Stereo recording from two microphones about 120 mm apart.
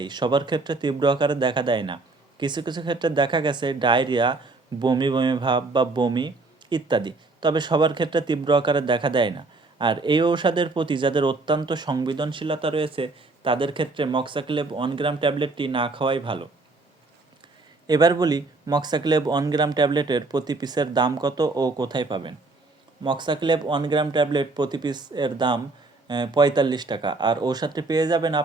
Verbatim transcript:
সবার ক্ষেত্রে তীব্র আকারে দেখা দেয় না। কিছু কিছু ক্ষেত্রে দেখা গেছে ডায়রিয়া, বমি বমি ভাব বা বমি ইত্যাদি, তবে সবার ক্ষেত্রে তীব্র আকারে দেখা দেয় না। আর এই ঔষধের প্রতি যাদের অত্যন্ত সংবেদনশীলতা রয়েছে তাদের ক্ষেত্রে মক্সাক্লেভ ওয়ান গ্রাম ট্যাবলেটটি না খাওয়াই ভালো। এবার বলি মক্সাক্লেভ ওয়ান গ্রাম ট্যাবলেটের প্রতি পিসের দাম কত ও কোথায় পাবেন। মক্সাক্লেভ ওয়ান গ্রাম ট্যাবলেট প্রতি পিসের দাম পঁয়তাল্লিশ টাকা, আর ঔষধটি পেয়ে যাবেন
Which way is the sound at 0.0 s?
40° right (ahead or behind).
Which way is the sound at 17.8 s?
35° right (ahead or behind).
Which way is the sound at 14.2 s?
45° right (ahead or behind).